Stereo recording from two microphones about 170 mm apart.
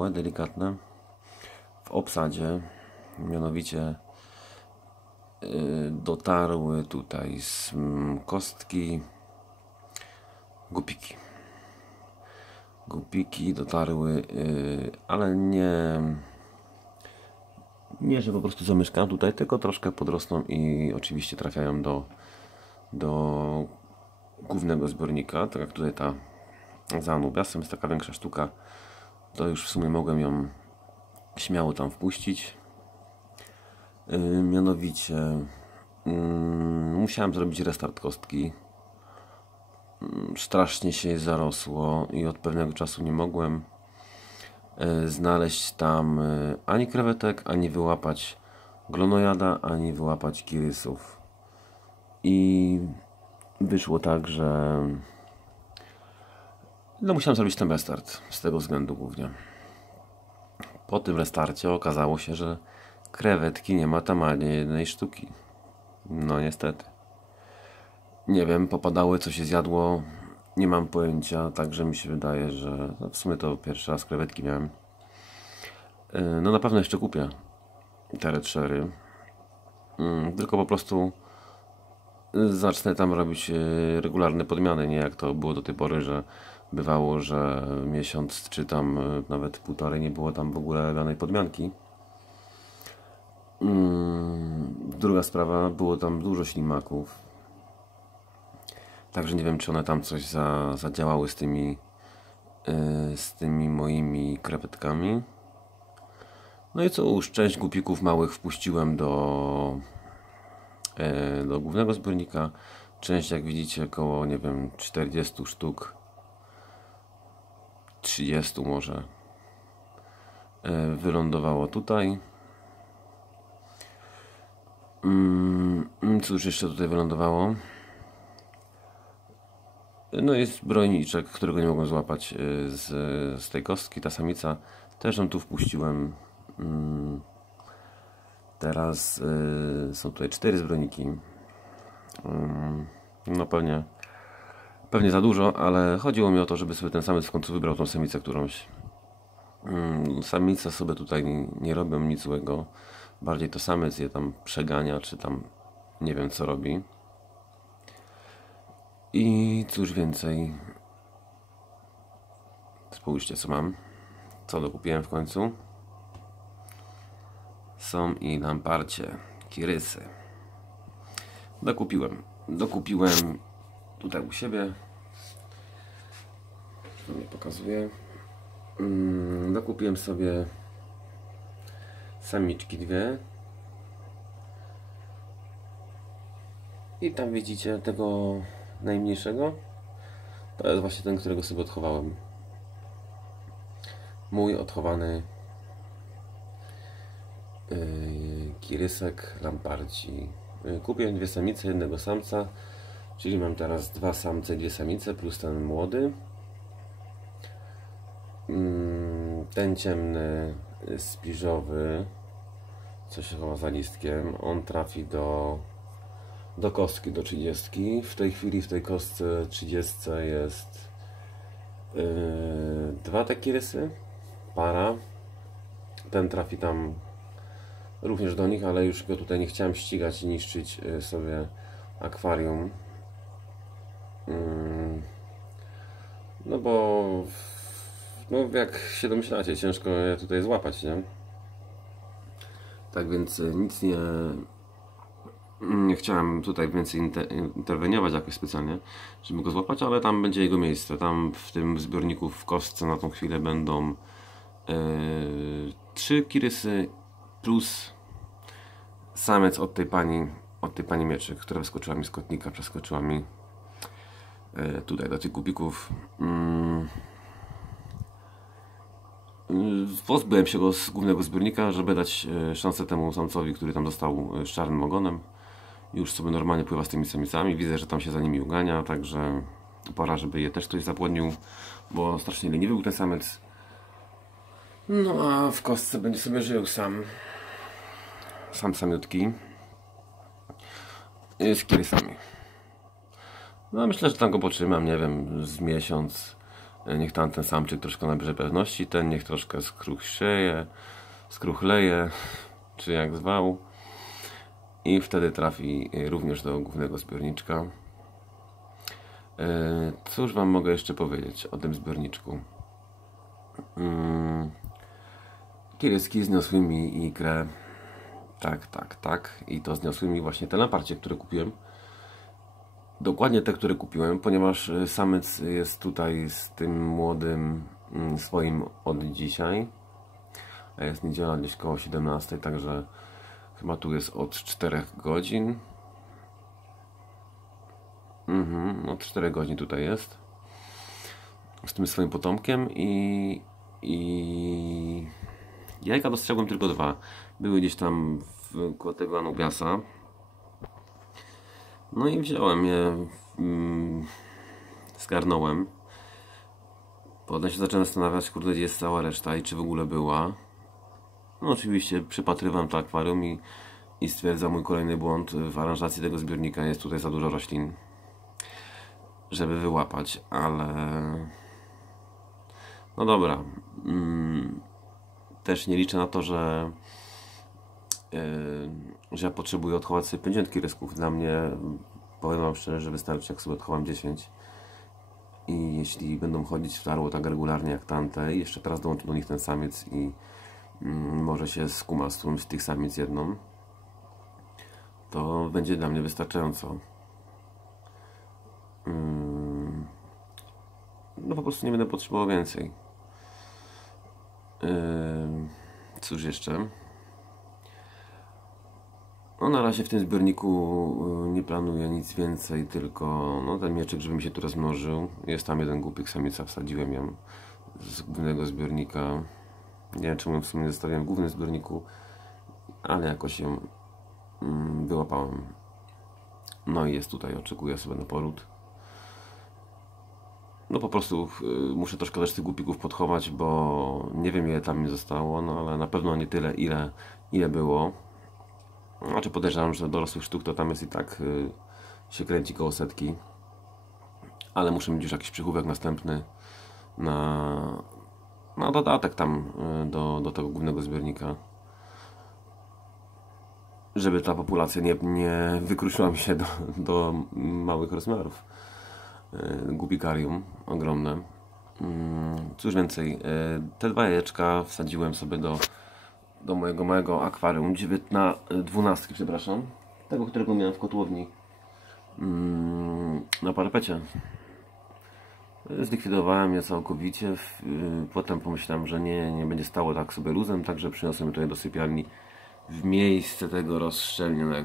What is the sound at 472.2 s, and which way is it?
Speech, 10° right (ahead or behind).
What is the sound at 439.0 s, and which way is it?
Speech, 5° left (ahead or behind).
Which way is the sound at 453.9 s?
5° left (ahead or behind).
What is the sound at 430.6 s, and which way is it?
Speech, 5° left (ahead or behind).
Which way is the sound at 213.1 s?
15° right (ahead or behind).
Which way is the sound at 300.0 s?
5° left (ahead or behind).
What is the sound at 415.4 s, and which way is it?
Speech, 5° left (ahead or behind).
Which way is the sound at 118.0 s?
5° left (ahead or behind).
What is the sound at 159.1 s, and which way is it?
Speech, 5° left (ahead or behind).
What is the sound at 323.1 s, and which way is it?
Speech, 10° left (ahead or behind).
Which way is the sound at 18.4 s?
40° right (ahead or behind).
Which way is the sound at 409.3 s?
5° left (ahead or behind).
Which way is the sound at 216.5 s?
25° right (ahead or behind).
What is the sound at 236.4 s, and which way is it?
Speech, 25° right (ahead or behind).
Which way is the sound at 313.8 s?
10° right (ahead or behind).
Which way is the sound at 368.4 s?
5° left (ahead or behind).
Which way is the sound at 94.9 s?
20° left (ahead or behind).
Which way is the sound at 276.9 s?
Centre (ahead or behind).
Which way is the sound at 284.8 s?
25° right (ahead or behind).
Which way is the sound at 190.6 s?
25° right (ahead or behind).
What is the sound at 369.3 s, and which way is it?
Speech, 5° left (ahead or behind).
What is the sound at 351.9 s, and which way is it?
Speech, centre (ahead or behind).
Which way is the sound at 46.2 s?
Centre (ahead or behind).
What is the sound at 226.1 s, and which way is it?
Speech, 15° right (ahead or behind).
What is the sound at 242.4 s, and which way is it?
Speech, 25° right (ahead or behind).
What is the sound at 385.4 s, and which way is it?
Speech, 20° left (ahead or behind).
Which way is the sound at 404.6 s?
Centre (ahead or behind).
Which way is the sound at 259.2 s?
Centre (ahead or behind).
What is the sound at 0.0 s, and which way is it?
Speech, 5° left (ahead or behind).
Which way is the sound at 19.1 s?
20° right (ahead or behind).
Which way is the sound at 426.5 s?
10° left (ahead or behind).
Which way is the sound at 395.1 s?
10° left (ahead or behind).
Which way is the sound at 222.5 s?
20° right (ahead or behind).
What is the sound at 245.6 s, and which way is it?
Speech, centre (ahead or behind).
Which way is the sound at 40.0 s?
Centre (ahead or behind).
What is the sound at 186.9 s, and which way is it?
Speech, 15° right (ahead or behind).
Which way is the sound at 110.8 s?
Centre (ahead or behind).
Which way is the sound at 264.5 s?
Centre (ahead or behind).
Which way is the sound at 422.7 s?
20° left (ahead or behind).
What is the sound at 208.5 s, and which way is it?
Speech, 25° right (ahead or behind).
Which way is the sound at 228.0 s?
20° right (ahead or behind).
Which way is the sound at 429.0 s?
10° left (ahead or behind).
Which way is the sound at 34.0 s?
15° left (ahead or behind).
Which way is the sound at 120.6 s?
5° left (ahead or behind).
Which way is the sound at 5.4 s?
Centre (ahead or behind).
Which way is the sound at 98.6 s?
10° left (ahead or behind).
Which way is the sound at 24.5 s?
Centre (ahead or behind).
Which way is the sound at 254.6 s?
Centre (ahead or behind).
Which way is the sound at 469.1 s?
25° right (ahead or behind).